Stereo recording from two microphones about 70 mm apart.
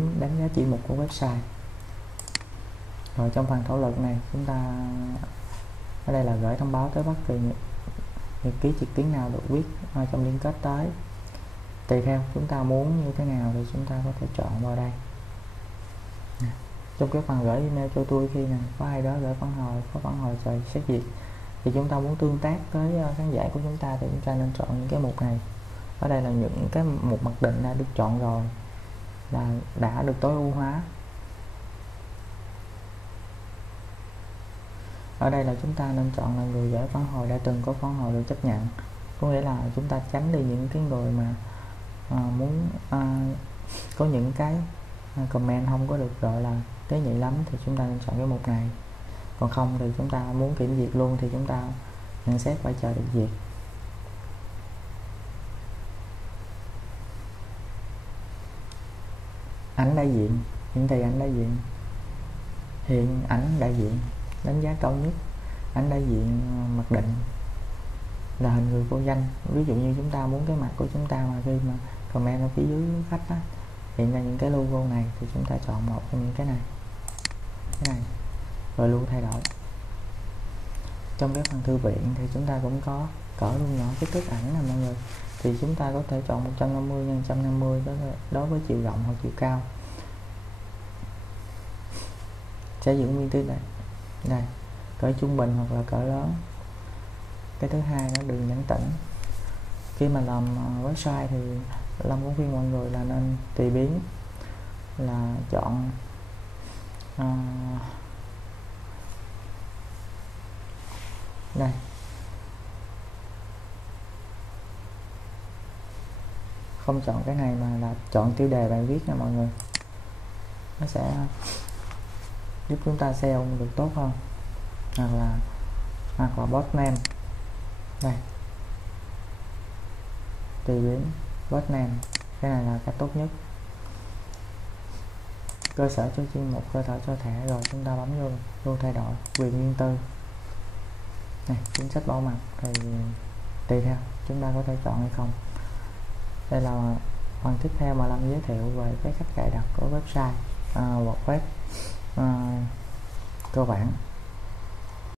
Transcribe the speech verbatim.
đánh giá chỉ mục của website. Rồi trong phần thảo luận này chúng ta ở đây là gửi thông báo tới bất kỳ nhật ký trực tuyến nào được viết trong liên kết tới. Tùy theo chúng ta muốn như thế nào thì chúng ta có thể chọn vào đây. Trong cái phần gửi email cho tôi khi nào có ai đó gửi phản hồi, có phản hồi rồi xét duyệt thì chúng ta muốn tương tác với khán giả của chúng ta thì chúng ta nên chọn những cái mục này. Ở đây là những cái mục mặc định đã được chọn rồi, là đã được tối ưu hóa. Ở đây là chúng ta nên chọn là người gửi phản hồi đã từng có phản hồi được chấp nhận, có nghĩa là chúng ta tránh đi những cái người mà à, muốn à, có những cái à, comment không có được gọi là tế nhị lắm thì chúng ta nên chọn cái mục này. Còn không thì chúng ta muốn kiểm duyệt luôn thì chúng ta nhận xét phải chờ được duyệt. Ảnh đại diện, hiển thị ảnh đại diện, hiện ảnh đại diện đánh giá cao nhất, ảnh đại diện mặc định là hình người vô danh. Ví dụ như chúng ta muốn cái mặt của chúng ta mà khi mà comment ở phía dưới khách á, hiện ra những cái logo này thì chúng ta chọn một trong những cái này, cái này rồi lưu thay đổi. Trong cái phần thư viện thì chúng ta cũng có cỡ luôn nhỏ kích thước ảnh nè mọi người, thì chúng ta có thể chọn một trăm năm mươi nhân một trăm năm mươi đối với chiều rộng hoặc chiều cao. Sẽ giữ nguyên tới đây, đây cỡ trung bình hoặc là cỡ lớn. Cái thứ hai nó đường nhắn tỉnh. Khi mà làm website thì Lâm cũng khuyên mọi người là nên tùy biến, là chọn uh, đây không chọn cái này mà là chọn tiêu đề bài viết nha mọi người, nó sẽ giúp chúng ta ét e o được tốt hơn. Hoặc là hoặc là bot name, đây tùy biến bot name, cái này là cái tốt nhất. Cơ sở cho chuyên mục, cơ sở cho thẻ, rồi chúng ta bấm vô vô thay đổi quyền riêng tư này, chính sách bảo mật thì tùy theo chúng ta có thể chọn hay không. Đây là phần tiếp theo mà Lâm giới thiệu về cái cách cài đặt của website uh, WordPress uh, cơ bản.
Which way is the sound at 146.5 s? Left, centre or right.
Centre.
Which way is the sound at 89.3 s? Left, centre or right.
Centre.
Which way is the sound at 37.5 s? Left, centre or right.
Centre.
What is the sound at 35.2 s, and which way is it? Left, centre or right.
Speech, centre.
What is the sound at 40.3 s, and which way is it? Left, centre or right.
Speech, right.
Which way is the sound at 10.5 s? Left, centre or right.
Centre.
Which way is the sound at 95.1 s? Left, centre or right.
Centre.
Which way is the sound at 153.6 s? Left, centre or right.
Centre.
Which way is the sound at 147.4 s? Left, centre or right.
Right.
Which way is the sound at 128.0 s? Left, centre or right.
Right.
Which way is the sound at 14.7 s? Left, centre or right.
Centre.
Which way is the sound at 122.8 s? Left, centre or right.
Centre.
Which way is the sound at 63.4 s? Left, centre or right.
Centre.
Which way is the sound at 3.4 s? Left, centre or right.
Centre.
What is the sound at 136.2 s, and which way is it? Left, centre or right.
Speech, centre.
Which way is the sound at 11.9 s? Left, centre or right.
Centre.